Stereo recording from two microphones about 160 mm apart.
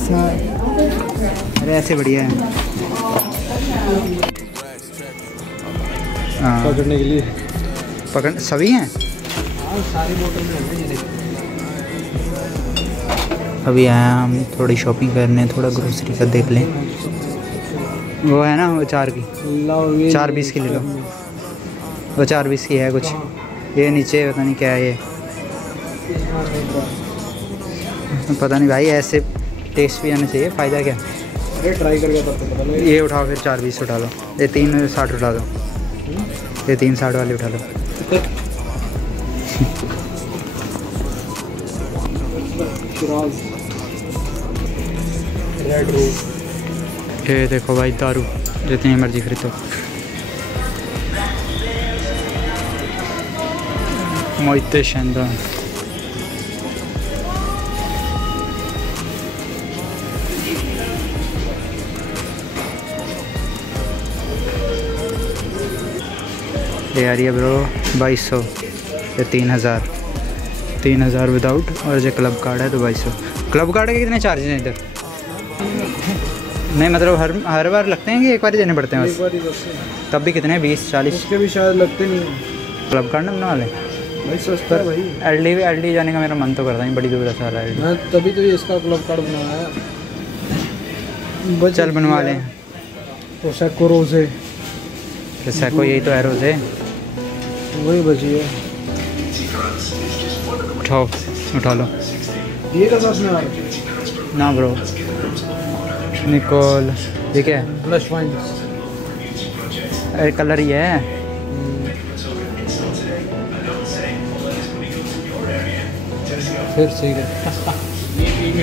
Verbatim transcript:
अरे ऐसे बढ़िया है पकड़ने के लिए। पकड़ सभी हैं सारी बोतल में। अभी आया हम थोड़ी शॉपिंग करने, थोड़ा ग्रोसरी का देख लें। वो है ना वो चार की चार बीस की ले लो। वो चार बीस की है कुछ। ये नीचे पता नहीं क्या है ये, पता नहीं भाई। ऐसे टेस्ट भी आना चाहिए, फ़ायदा क्या। अरे ट्राई करके तब पता लगेगा। ये उठाओ फिर चार बीस उठा लो। ये तीन साठ उठा दो। ये तीन साठ वाले उठा लो। ये देखो भाई दारू जितनी मर्जी खरीदो। मोहिते शानदार। ये आ रही है ब्रो बाईस सौ। ये तीन हज़ार तीन हज़ार विदाउट, और जो क्लब कार्ड है तो बाईस सौ। क्लब कार्ड के कितने चार्जेस हैं इधर? नहीं मतलब हर हर बार लगते हैं कि एक बार ही देने पड़ते हैं? बस तब भी कितने बीस चालीस उसके भी शायद लगते नहीं। क्लब कार्ड ना बनने वाले भाई सस्ता है भाई। एल डी एल डी जाने का मेरा मन तो करता है, बड़ी दूर है सारा एल डी। तभी तो ये इसका क्लब कार्ड बनाया है। चल बनवा लें। प्रोसेको रोज़े, प्रोसेको यही तो है रोज़े, वही बची है। उठाओ उठा लो। ये का साथ में ना ब्रो निकोल। ये क्या है? Blush wine. अरे कलर ही है। फिर सही है।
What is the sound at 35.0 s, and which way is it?
Speech, centre (ahead or behind).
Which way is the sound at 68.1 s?
10° right (ahead or behind).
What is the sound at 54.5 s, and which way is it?
Speech, 25° right (ahead or behind).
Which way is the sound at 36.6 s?
Centre (ahead or behind).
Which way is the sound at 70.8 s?
20° right (ahead or behind).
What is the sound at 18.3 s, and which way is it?
Speech, 10° left (ahead or behind).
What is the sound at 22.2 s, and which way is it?
Speech, centre (ahead or behind).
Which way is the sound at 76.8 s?
15° right (ahead or behind).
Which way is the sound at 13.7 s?
Centre (ahead or behind).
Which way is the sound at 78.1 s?
20° right (ahead or behind).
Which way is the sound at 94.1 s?
15° left (ahead or behind).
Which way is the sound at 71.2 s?
Centre (ahead or behind).